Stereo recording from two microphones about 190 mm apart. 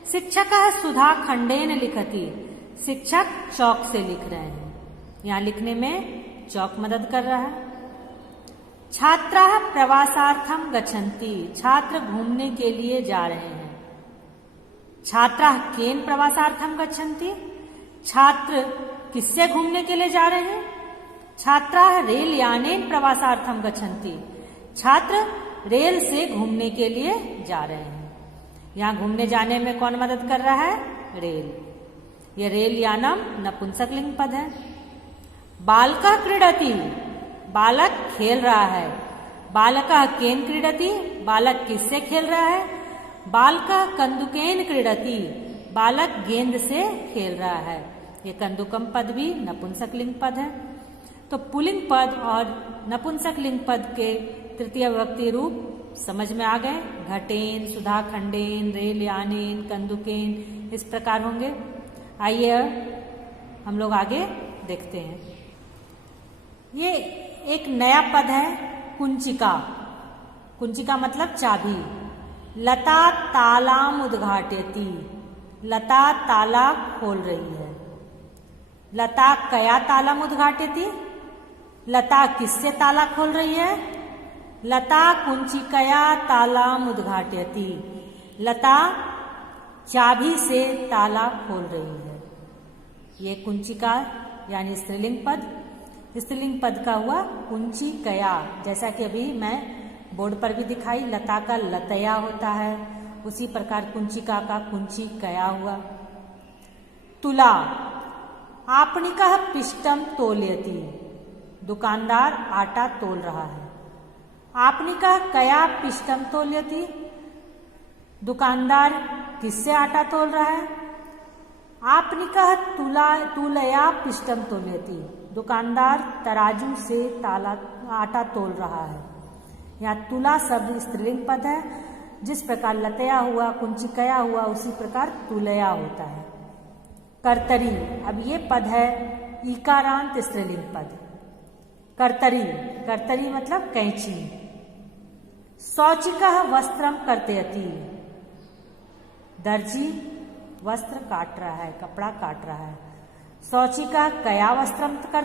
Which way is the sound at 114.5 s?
15° right (ahead or behind).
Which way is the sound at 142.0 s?
15° right (ahead or behind).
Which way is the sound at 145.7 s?
15° right (ahead or behind).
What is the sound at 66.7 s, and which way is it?
A woman's voice, 15° right (ahead or behind).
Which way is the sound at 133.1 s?
15° right (ahead or behind).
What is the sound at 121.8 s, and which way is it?
A woman's voice, 15° right (ahead or behind).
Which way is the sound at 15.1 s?
10° right (ahead or behind).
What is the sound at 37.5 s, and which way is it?
A woman's voice, 10° right (ahead or behind).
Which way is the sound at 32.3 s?
10° right (ahead or behind).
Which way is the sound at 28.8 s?
10° right (ahead or behind).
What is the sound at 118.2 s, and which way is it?
A woman's voice, 15° right (ahead or behind).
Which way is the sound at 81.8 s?
15° right (ahead or behind).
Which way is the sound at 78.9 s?
15° right (ahead or behind).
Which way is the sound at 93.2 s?
15° right (ahead or behind).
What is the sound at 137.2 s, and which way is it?
A woman's voice, 15° right (ahead or behind).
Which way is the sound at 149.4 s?
15° right (ahead or behind).